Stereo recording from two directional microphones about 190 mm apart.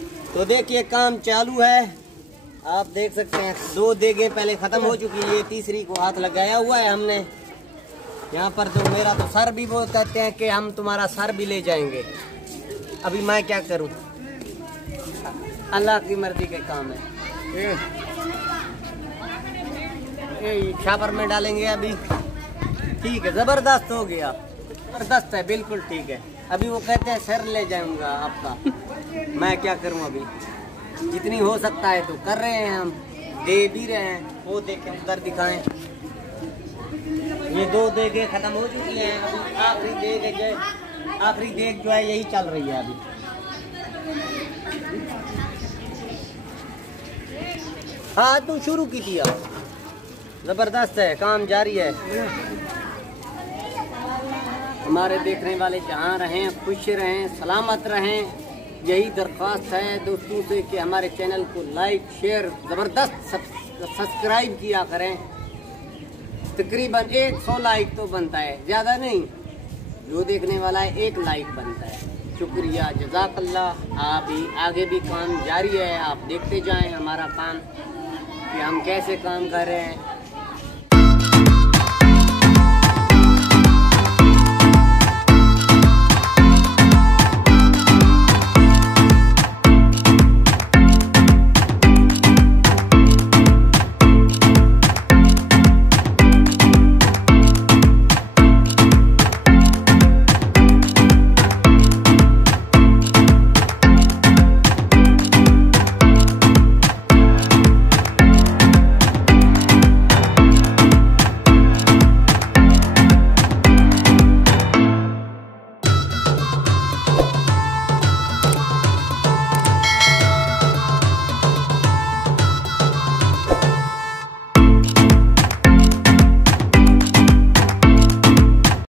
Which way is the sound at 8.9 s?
25° left (ahead or behind).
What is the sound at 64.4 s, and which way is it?
Speech, 10° left (ahead or behind).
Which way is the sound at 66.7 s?
10° left (ahead or behind).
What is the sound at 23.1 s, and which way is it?
Speech, centre (ahead or behind).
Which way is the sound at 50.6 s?
10° left (ahead or behind).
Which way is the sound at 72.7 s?
Centre (ahead or behind).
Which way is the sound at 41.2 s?
55° right (ahead or behind).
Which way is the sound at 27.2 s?
10° left (ahead or behind).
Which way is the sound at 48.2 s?
15° left (ahead or behind).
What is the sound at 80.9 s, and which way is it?
Music, centre (ahead or behind).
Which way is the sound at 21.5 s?
5° right (ahead or behind).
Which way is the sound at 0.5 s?
25° left (ahead or behind).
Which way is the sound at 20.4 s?
5° left (ahead or behind).